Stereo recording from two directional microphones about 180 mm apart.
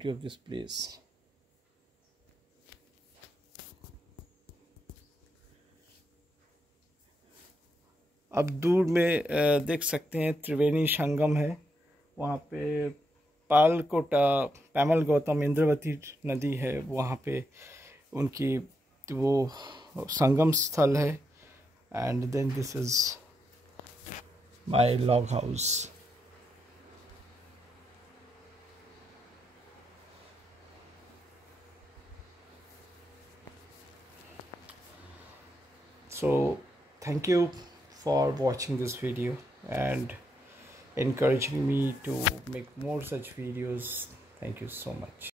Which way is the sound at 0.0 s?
25° right (ahead or behind).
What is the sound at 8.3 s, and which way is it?
Speech, 15° right (ahead or behind).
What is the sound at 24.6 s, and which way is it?
A man's voice, 35° right (ahead or behind).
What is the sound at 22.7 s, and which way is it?
Speech, 15° right (ahead or behind).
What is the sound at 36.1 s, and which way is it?
Speech, 15° right (ahead or behind).